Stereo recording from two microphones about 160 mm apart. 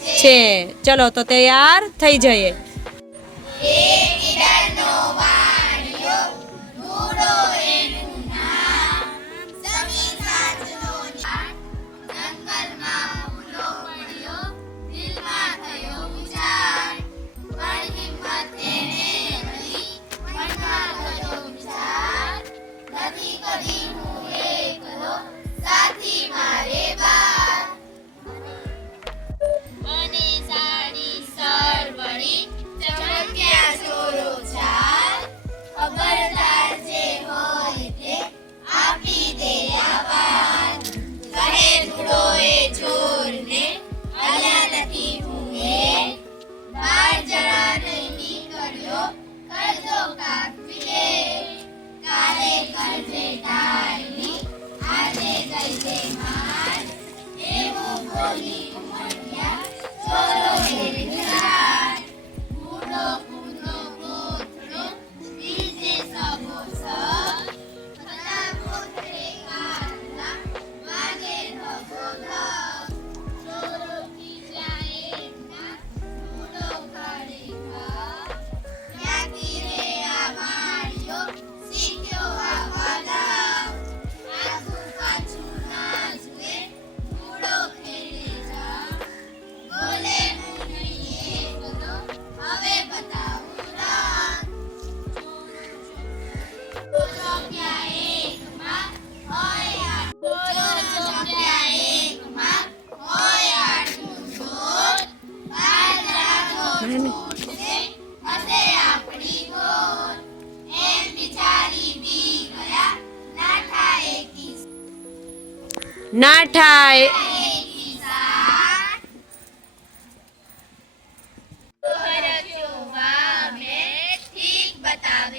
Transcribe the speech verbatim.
છે. ચલો તો તૈયાર થઈ જઈએ. ના થાય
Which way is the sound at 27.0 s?
30° right (ahead or behind).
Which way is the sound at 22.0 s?
Centre (ahead or behind).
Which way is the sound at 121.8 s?
50° right (ahead or behind).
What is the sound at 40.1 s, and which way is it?
Choir, 30° left (ahead or behind).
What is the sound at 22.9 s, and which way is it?
Child singing, 20° right (ahead or behind).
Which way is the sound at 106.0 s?
30° left (ahead or behind).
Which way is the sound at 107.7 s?
40° left (ahead or behind).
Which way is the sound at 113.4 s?
55° left (ahead or behind).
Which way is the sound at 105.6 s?
45° left (ahead or behind).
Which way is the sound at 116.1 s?
5° right (ahead or behind).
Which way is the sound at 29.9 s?
40° left (ahead or behind).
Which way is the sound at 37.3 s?
20° left (ahead or behind).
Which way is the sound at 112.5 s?
45° left (ahead or behind).